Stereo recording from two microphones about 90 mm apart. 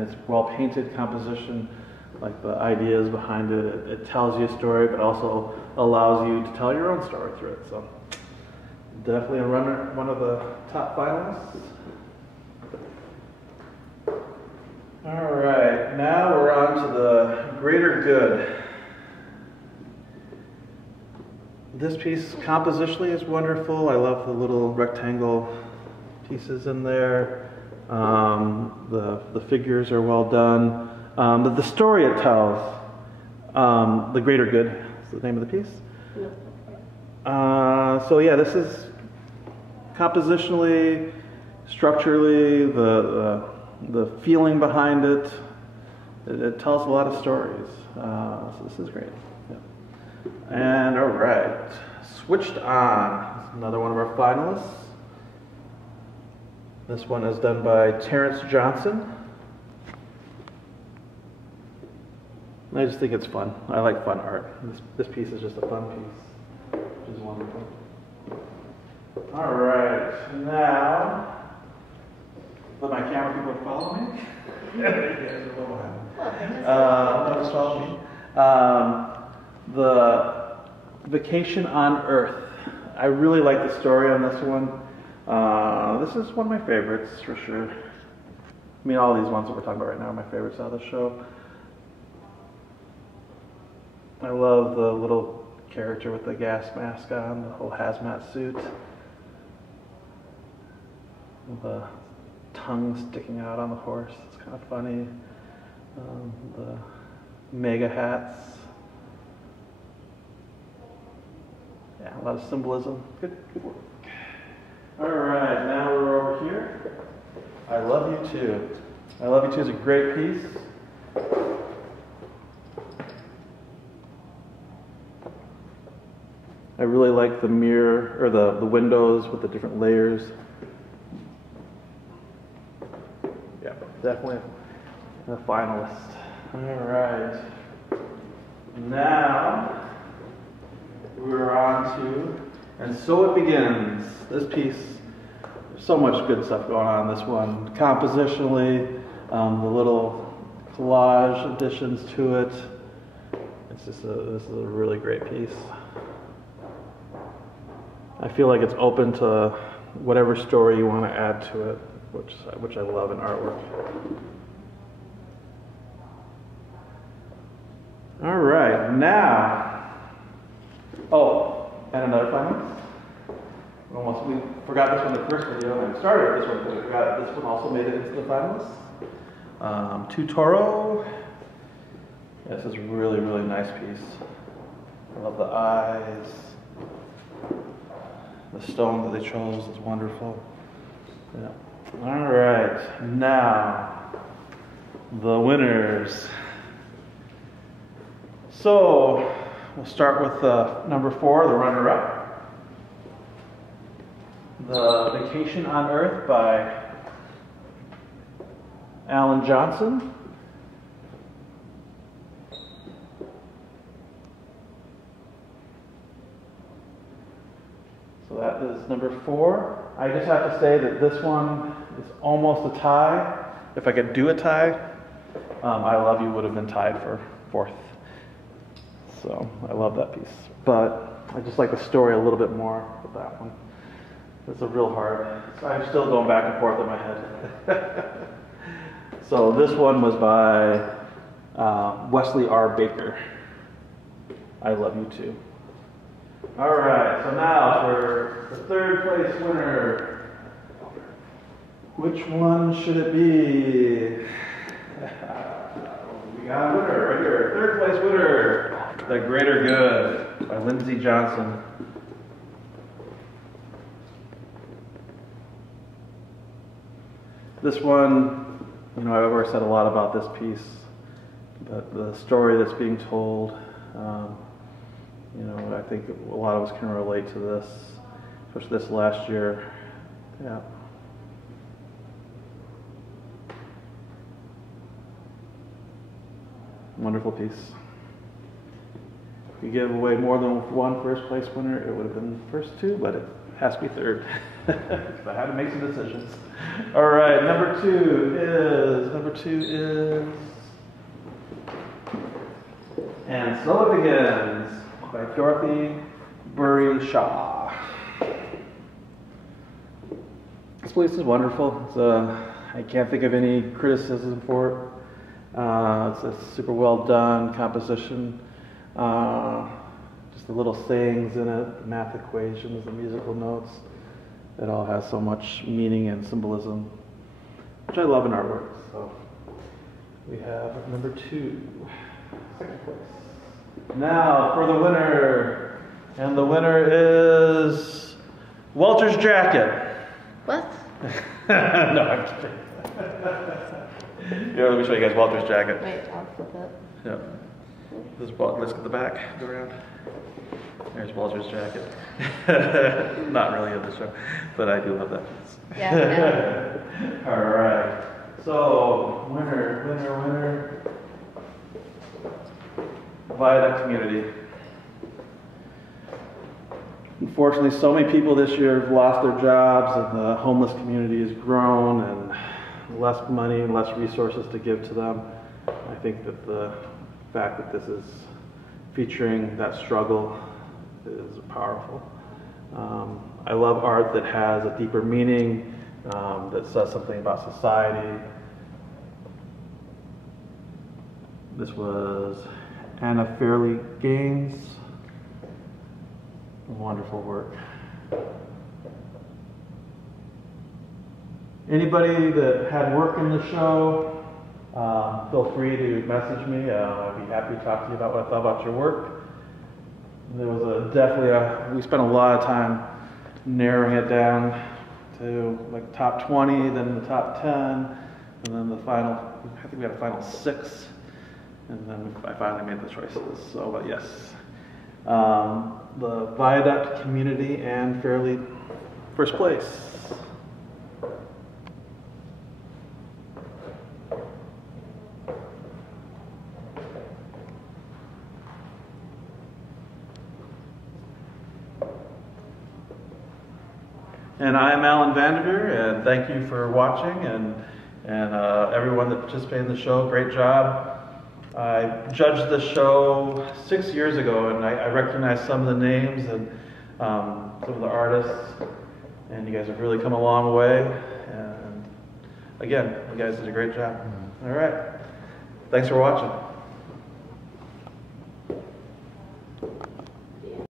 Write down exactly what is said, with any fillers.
It's well-painted composition, like the ideas behind it. it. It tells you a story, but also allows you to tell your own story through it. So definitely a runner, one of the top finalists. All right, now we're on to the greater good. This piece compositionally is wonderful. I love the little rectangle pieces in there. Um, the, the figures are well done. Um, but the story it tells, um, the greater good, is the name of the piece. Uh, so yeah, this is compositionally, structurally, the, the, the feeling behind it, it, it tells a lot of stories. Uh, so this is great. Yeah. And all right, Switched On, another one of our finalists. This one is done by Terrence Johnson. I just think it's fun. I like fun art. This, this piece is just a fun piece, which is wonderful. All right, now, let my camera people follow me. uh, let us follow me. Um, the Vacation on Earth. I really like the story on this one. Uh, this is one of my favorites for sure. I mean, all these ones that we're talking about right now are my favorites out of the show. I love the little character with the gas mask on, the whole hazmat suit. The tongue sticking out on the horse, it's kind of funny. Um, the mega hats. Yeah, a lot of symbolism. Good, good work. All right, now we're over here. I Love You Too. I Love You Too is a great piece. I really like the mirror, or the, the windows with the different layers. Yeah, definitely a finalist. All right. Now, we're on to And So It Begins. This piece, there's so much good stuff going on in this one. Compositionally, um, the little collage additions to it. It's just a, this is a really great piece. I feel like it's open to whatever story you want to add to it, which, which I love in artwork. All right, now, oh, and another finalist. Almost, we forgot this one in the first video, and I started with this one, but we forgot this one also made it into the finalists. Um, Tutoro. This is a really, really nice piece. I love the eyes. The stone that they chose is wonderful. Yeah. All right, now the winners. So we'll start with uh, number four, the runner-up. The Vacation on Earth by Alan Johnson. So that is number four. I just have to say that this one is almost a tie. If I could do a tie, um, I Love You would have been tied for fourth. So I love that piece. But I just like the story a little bit more with that one. It's a real hard. So I'm still going back and forth in my head. So this one was by uh, Wesley R. Baker. I Love You Too. All right, so now for the third place winner. Which one should it be? We got a winner right here. Third place winner. The Greater Good by Lindsey Johnson. This one, you know, I've already said a lot about this piece, but the story that's being told, um, you know, I think a lot of us can relate to this, especially this last year. Yeah. Wonderful piece. If we give away more than one first place winner, it would have been first two, but it has to be third. I had to make some decisions. All right, number two is, number two is, And So It Begins by Dorothy Bury Shaw. This piece is wonderful. It's, uh, I can't think of any criticism for it. Uh, it's a super well done composition. Uh, just the little sayings in it, the math equations, the musical notes. It all has so much meaning and symbolism, which I love in artwork. So we have number two, second place. Now for the winner, and the winner is Walter's Jacket. What? No, I'm kidding. Here, let me show you guys Walter's Jacket. Wait, I'll flip it. Yeah. This is, let's get the back, go around. There's Walter's Jacket. Not really in the show, but I do love that piece. Yeah, yeah. All right. So, winner, winner, winner. Viaduct Community. Unfortunately, so many people this year have lost their jobs, and the homeless community has grown, and less money and less resources to give to them. I think that the fact that this is featuring that struggle is powerful. Um, I love art that has a deeper meaning, um, that says something about society. This was Anna Fairley Gaines. Wonderful work. Anybody that had work in the show, um, feel free to message me. Uh, I'd be happy to talk to you about what I thought about your work. There was a definitely a, we spent a lot of time narrowing it down to like top twenty, then the top ten, and then the final, I think we had a final six, and then I finally made the choices. So, but yes, um, the Viaduct Community and Fairley first place. And I'm Alan Vanderveer, and thank you for watching, and, and uh, everyone that participated in the show, great job. I judged the show six years ago, and I, I recognized some of the names and um, some of the artists, and you guys have really come a long way, and again, you guys did a great job. All right, thanks for watching.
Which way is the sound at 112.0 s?
5° right (ahead or behind).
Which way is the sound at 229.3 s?
20° left (ahead or behind).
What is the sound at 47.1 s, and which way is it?
A man's voice, 25° right (ahead or behind).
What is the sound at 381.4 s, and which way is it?
Speech, 20° right (ahead or behind).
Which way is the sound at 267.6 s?
25° left (ahead or behind).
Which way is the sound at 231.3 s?
10° left (ahead or behind).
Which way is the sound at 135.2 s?
5° left (ahead or behind).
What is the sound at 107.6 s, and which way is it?
Speech, centre (ahead or behind).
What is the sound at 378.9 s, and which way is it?
Speech, 20° right (ahead or behind).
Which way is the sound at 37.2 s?
20° right (ahead or behind).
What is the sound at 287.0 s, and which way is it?
Speech, 20° left (ahead or behind).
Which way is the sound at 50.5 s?
15° right (ahead or behind).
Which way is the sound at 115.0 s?
Centre (ahead or behind).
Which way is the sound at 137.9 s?
10° right (ahead or behind).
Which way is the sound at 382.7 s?
20° right (ahead or behind).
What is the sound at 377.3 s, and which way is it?
Speech, 25° right (ahead or behind).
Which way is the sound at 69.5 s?
5° right (ahead or behind).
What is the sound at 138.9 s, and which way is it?
Speech, 10° right (ahead or behind).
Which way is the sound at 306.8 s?
5° right (ahead or behind).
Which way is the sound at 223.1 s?
10° right (ahead or behind).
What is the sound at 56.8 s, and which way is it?
A man's voice, 15° right (ahead or behind).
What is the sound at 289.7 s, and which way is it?
Speech, 20° left (ahead or behind).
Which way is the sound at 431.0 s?
15° left (ahead or behind).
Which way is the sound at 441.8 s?
10° right (ahead or behind).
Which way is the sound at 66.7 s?
5° right (ahead or behind).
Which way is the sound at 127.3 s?
20° left (ahead or behind).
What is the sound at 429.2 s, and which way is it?
A man's voice, 20° right (ahead or behind).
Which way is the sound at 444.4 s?
20° right (ahead or behind).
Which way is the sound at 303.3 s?
Centre (ahead or behind).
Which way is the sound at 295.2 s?
10° left (ahead or behind).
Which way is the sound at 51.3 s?
5° right (ahead or behind).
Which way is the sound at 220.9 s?
20° right (ahead or behind).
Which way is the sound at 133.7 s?
15° left (ahead or behind).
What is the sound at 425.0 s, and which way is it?
A man's voice, 5° left (ahead or behind).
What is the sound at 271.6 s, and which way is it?
Speech, 25° left (ahead or behind).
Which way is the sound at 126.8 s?
25° left (ahead or behind).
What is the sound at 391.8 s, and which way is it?
Speech, 20° right (ahead or behind).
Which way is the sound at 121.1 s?
5° right (ahead or behind).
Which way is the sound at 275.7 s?
30° left (ahead or behind).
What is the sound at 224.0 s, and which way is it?
A man's voice, centre (ahead or behind).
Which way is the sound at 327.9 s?
20° right (ahead or behind).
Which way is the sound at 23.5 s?
5° right (ahead or behind).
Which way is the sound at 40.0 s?
20° right (ahead or behind).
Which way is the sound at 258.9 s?
5° right (ahead or behind).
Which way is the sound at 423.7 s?
5° right (ahead or behind).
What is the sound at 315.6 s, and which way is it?
A man's voice, 20° right (ahead or behind).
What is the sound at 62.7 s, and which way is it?
A man's voice, 20° right (ahead or behind).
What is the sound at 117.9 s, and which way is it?
Speech, 15° right (ahead or behind).